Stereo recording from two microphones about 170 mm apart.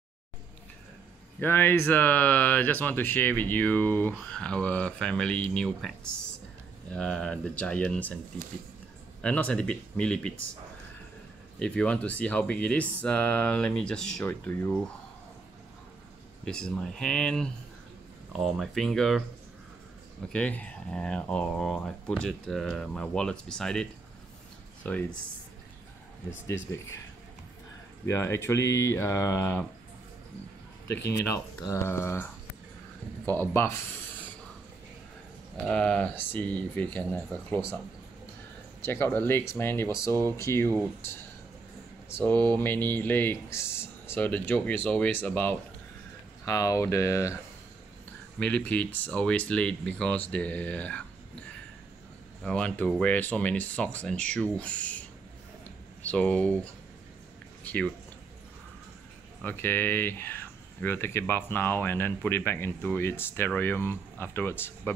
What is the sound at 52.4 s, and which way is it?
Speech, 5° left (ahead or behind).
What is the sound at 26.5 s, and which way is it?
Speech, 15° left (ahead or behind).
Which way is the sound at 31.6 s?
15° left (ahead or behind).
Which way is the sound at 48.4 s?
5° left (ahead or behind).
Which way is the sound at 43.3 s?
15° left (ahead or behind).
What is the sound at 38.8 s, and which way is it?
Speech, 15° left (ahead or behind).